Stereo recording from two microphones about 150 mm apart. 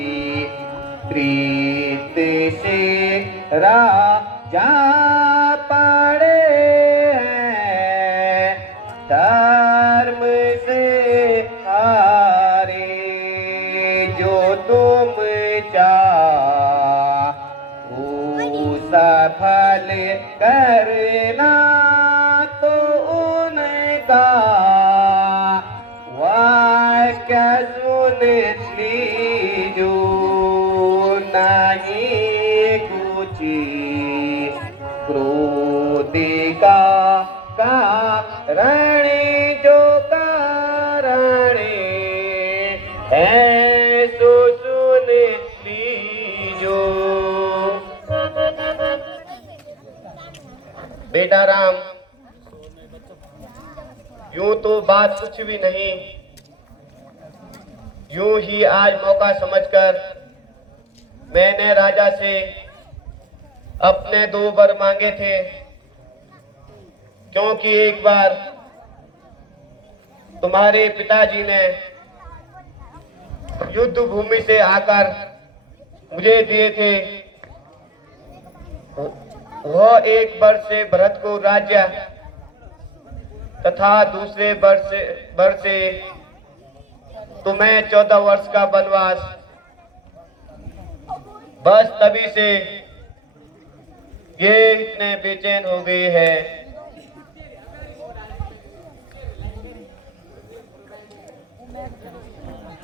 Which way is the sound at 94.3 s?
30° right (ahead or behind).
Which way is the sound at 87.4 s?
30° right (ahead or behind).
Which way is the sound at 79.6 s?
30° right (ahead or behind).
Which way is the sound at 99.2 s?
30° right (ahead or behind).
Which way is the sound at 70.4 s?
35° right (ahead or behind).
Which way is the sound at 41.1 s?
40° right (ahead or behind).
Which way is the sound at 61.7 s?
30° right (ahead or behind).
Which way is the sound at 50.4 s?
30° right (ahead or behind).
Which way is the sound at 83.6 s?
30° right (ahead or behind).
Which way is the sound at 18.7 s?
40° right (ahead or behind).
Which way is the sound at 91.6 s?
30° right (ahead or behind).